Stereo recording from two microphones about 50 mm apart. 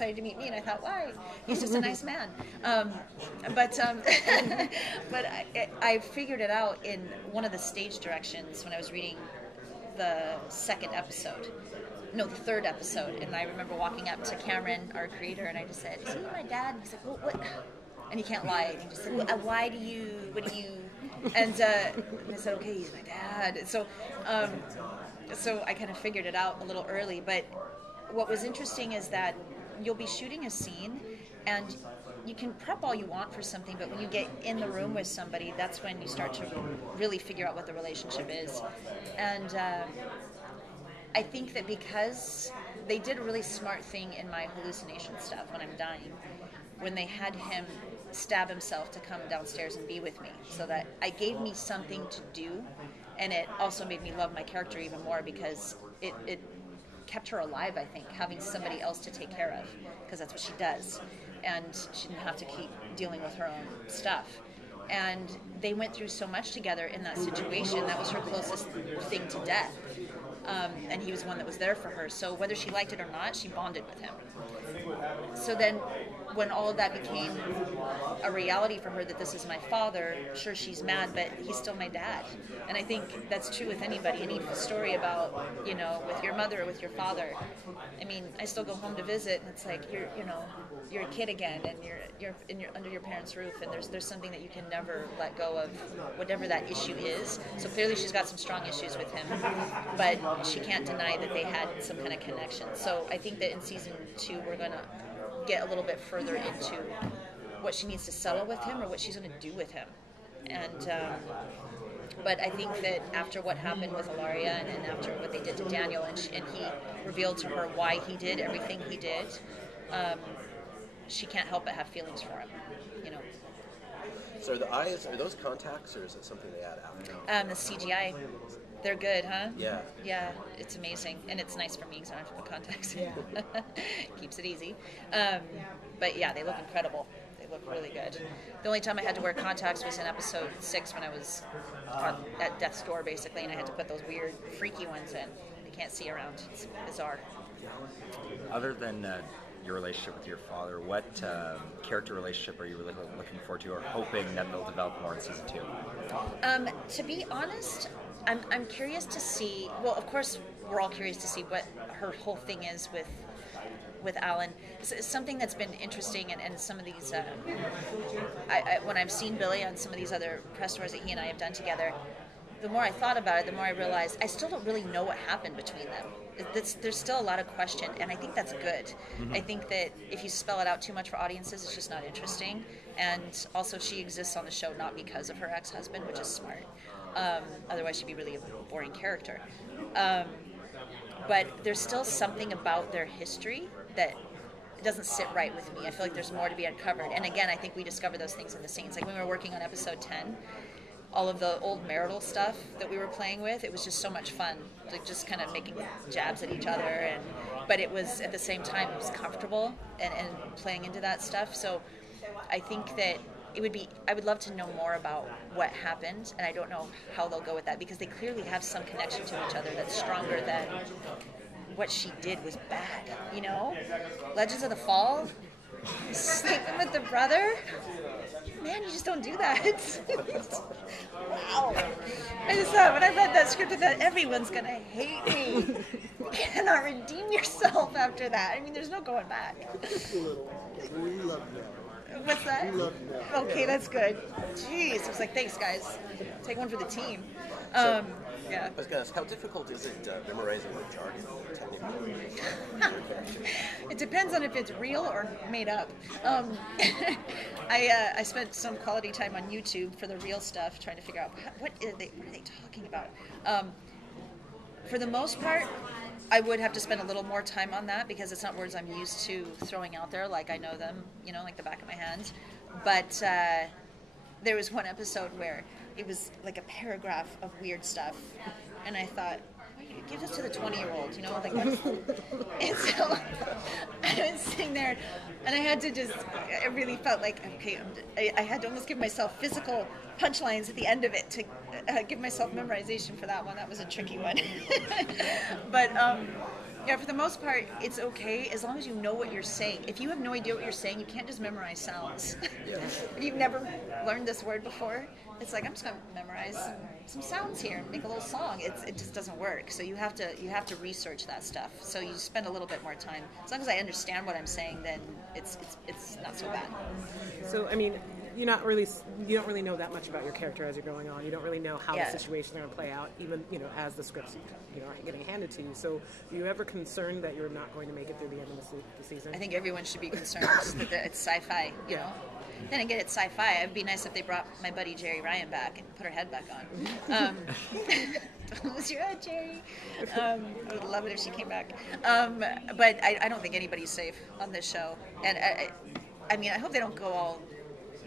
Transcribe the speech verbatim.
excited to meet me, and I thought, why? He's just a nice man. Um, but um, but I, I figured it out in one of the stage directions when I was reading the second episode. No, the third episode. And I remember walking up to Cameron, our creator, and I just said, "Is he my dad?" And he's like, "Well, what?" And he can't lie. And he just said, well, "Why do you? What do you?" And, uh, and I said, "Okay, he's my dad." So, um, so I kind of figured it out a little early. But what was interesting is that you'll be shooting a scene, and you can prep all you want for something, but when you get in the room with somebody, that's when you start to really figure out what the relationship is. And uh, I think that because they did a really smart thing in my hallucination stuff when I'm dying, when they had him stab himself to come downstairs and be with me, so that it gave me something to do, and it also made me love my character even more because it, it kept her alive, I think, having somebody else to take care of, because that's what she does, and she didn't have to keep dealing with her own stuff. And they went through so much together in that situation. That was her closest thing to death, um, and he was one that was there for her. So whether she liked it or not, she bonded with him. So then when all of that became a reality for her, that this is my father, sure, she's mad, but he's still my dad. And I think that's true with anybody. Any story about, you know, with your mother or with your father. I mean, I still go home to visit, and it's like you're, you know, you're a kid again, and you're you're, in your, under your parents' roof, and there's there's something that you can never let go of, whatever that issue is. So clearly, she's got some strong issues with him, but she can't deny that they had some kind of connection. So I think that in season two, we're going to get a little bit further into what she needs to settle with him or what she's going to do with him. And um, but I think that after what happened with Ilaria and, and after what they did to Daniel, and, she, and he revealed to her why he did everything he did, um, she can't help but have feelings for him, you know. So are the eyes, are those contacts, or is it something they add after? Um, the C G I. They're good, huh? Yeah. Yeah, it's amazing. And it's nice for me because I don't have to put contacts in. Yeah. Keeps it easy. Um, but yeah, they look incredible. They look really good. The only time I had to wear contacts was in episode six when I was on, at death's door, basically, and I had to put those weird, freaky ones in. You can't see around. It's bizarre. Other than uh, your relationship with your father, what um, character relationship are you really looking forward to or hoping that they'll develop more in season two? Um, to be honest, I'm, I'm curious to see, well, of course, we're all curious to see what her whole thing is with with Alan. It's something that's been interesting, and, and some of these, uh, I, I, when I've seen Billy on some of these other press tours that he and I have done together, the more I thought about it, the more I realized I still don't really know what happened between them. It's, there's still a lot of question, and I think that's good. Mm-hmm. I think that if you spell it out too much for audiences, it's just not interesting. And also, she exists on the show not because of her ex-husband, which is smart. Um, otherwise, she'd be really a boring character. Um, but there's still something about their history that doesn't sit right with me. I feel like there's more to be uncovered. And again, I think we discover those things in the Saints. Like when we were working on episode ten, all of the old marital stuff that we were playing with, it was just so much fun, like just kind of making jabs at each other. And but it was, at the same time, it was comfortable and, and playing into that stuff. So I think that it would be, I would love to know more about what happened, and I don't know how they'll go with that, because they clearly have some connection to each other that's stronger than what she did was bad, you know? Legends of the Fall, sleeping with the brother, man, you just don't do that. Wow. I just thought, when I read that script, I thought, everyone's gonna hate me. You cannot redeem yourself after that. I mean, there's no going back. We love you. What's that? We love you. Okay, that's good. Jeez, I was like, thanks, guys. Take one for the team. Um, yeah. I was gonna ask, how difficult is it uh, memorizing the jargon? It depends on if it's real or made up. Um, I uh, I spent some quality time on YouTube for the real stuff, trying to figure out what are they what are they talking about. Um, for the most part, I would have to spend a little more time on that, because it's not words I'm used to throwing out there like I know them, you know, like the back of my hand. But uh, there was one episode where it was like a paragraph of weird stuff, and I thought, give this to the twenty-year-old, you know, like what's... And so I was sitting there, and I had to just, I really felt like, okay, I'm, I, I had to almost give myself physical punchlines at the end of it to uh, give myself memorization for that one. That was a tricky one. But um, yeah, for the most part, it's okay as long as you know what you're saying. If you have no idea what you're saying, you can't just memorize sounds. Yeah. If you've never learned this word before, it's like, I'm just going to memorize some, some sounds here and make a little song. It's, it just doesn't work. So you have to you have to research that stuff. So you spend a little bit more time. As long as I understand what I'm saying, then it's it's it's not so bad. So I mean, you're not really you don't really know that much about your character as you're going on. You don't really know how yeah. the situations are going to play out, even you know as the scripts you know are getting handed to you. So are you ever concerned that you're not going to make it through the end of the, se- the season? I think everyone should be concerned that it's sci-fi. You know. Then again, it's sci-fi. It'd be nice if they brought my buddy Jerry Ryan back and put her head back on. Um, was your head, Jerry? Um, I would love it if she came back. Um, but I, I don't think anybody's safe on this show. And I, I mean, I hope they don't go all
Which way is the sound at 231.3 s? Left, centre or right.
Centre.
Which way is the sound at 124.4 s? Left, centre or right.
Left.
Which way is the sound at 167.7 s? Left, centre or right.
Left.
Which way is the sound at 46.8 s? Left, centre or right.
Centre.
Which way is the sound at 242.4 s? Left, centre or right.
Centre.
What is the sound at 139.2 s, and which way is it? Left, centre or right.
A woman's voice, centre.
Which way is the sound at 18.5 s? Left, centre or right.
Centre.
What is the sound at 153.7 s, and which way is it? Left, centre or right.
Speech, centre.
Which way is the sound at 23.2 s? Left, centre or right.
Centre.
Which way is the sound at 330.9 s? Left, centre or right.
Centre.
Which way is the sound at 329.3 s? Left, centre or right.
Centre.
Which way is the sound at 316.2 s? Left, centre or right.
Centre.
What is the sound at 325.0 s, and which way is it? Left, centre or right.
Speech, right.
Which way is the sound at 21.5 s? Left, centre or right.
Centre.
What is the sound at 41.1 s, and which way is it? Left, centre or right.
A woman's voice, centre.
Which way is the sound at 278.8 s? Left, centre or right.
Centre.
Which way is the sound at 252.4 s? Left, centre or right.
Centre.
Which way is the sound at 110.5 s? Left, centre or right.
Centre.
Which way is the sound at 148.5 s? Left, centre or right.
Left.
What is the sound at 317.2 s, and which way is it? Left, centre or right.
Speech, right.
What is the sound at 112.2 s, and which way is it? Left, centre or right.
Speech, centre.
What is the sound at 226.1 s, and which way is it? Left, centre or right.
A man's voice, centre.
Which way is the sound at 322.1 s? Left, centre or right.
Right.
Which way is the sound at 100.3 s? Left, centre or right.
Centre.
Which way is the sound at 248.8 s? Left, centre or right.
Left.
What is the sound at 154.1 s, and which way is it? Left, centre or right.
Speech, left.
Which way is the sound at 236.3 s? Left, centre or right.
Centre.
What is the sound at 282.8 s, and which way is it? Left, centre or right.
Speech, centre.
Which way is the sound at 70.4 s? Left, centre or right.
Centre.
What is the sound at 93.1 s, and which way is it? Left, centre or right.
Speech, centre.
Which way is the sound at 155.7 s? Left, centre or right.
Centre.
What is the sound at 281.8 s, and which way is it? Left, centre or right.
Speech, right.